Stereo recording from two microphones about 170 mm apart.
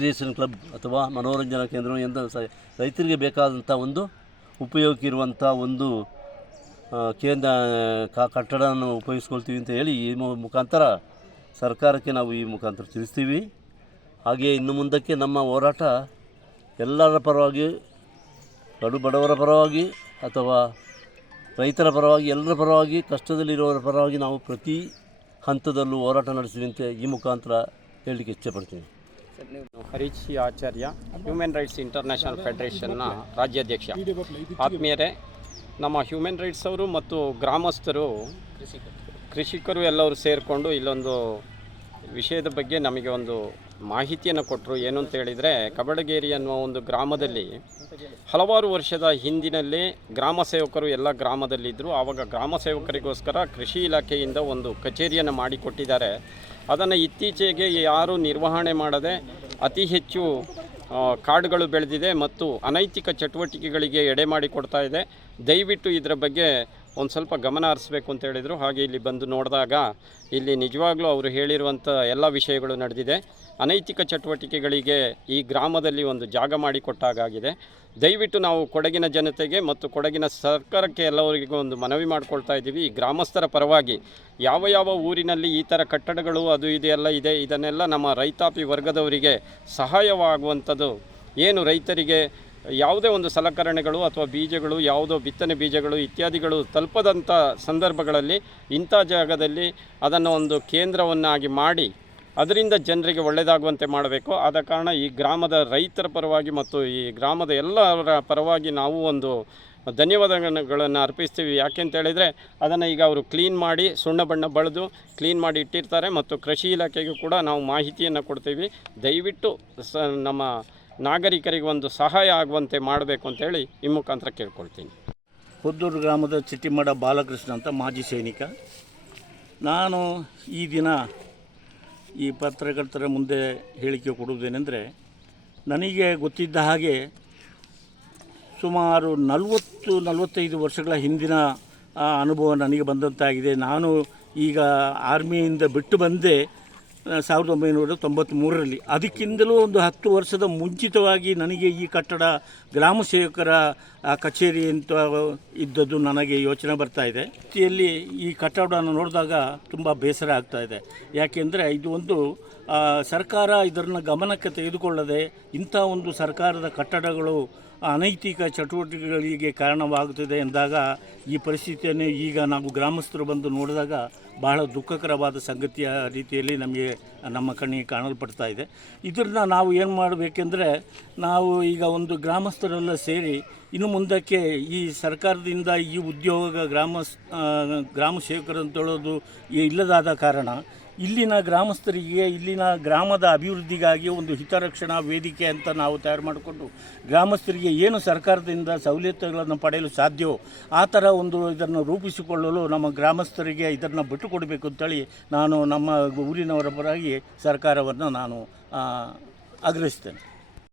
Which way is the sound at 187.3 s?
25° right (ahead or behind).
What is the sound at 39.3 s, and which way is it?
Speech, 10° right (ahead or behind).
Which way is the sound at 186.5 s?
25° right (ahead or behind).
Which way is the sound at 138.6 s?
15° right (ahead or behind).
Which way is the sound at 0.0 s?
35° right (ahead or behind).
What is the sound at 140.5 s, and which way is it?
A man's voice, 20° right (ahead or behind).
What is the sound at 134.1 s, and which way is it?
Speech, 15° right (ahead or behind).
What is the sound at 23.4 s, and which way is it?
Speech, 30° right (ahead or behind).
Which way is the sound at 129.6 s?
20° right (ahead or behind).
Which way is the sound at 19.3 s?
25° right (ahead or behind).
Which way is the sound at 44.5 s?
5° right (ahead or behind).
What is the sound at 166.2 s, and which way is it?
A man's voice, 25° right (ahead or behind).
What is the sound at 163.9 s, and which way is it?
A man's voice, 25° right (ahead or behind).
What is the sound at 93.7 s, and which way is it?
Speech, 5° right (ahead or behind).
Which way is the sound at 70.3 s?
10° right (ahead or behind).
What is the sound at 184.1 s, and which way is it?
A man's voice, 25° right (ahead or behind).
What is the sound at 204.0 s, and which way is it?
A man's voice, 10° right (ahead or behind).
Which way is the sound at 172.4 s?
25° right (ahead or behind).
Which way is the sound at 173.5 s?
5° right (ahead or behind).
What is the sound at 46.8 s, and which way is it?
Speech, 10° right (ahead or behind).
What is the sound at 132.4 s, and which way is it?
Speech, 20° right (ahead or behind).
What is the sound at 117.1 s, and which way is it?
Speech, 5° right (ahead or behind).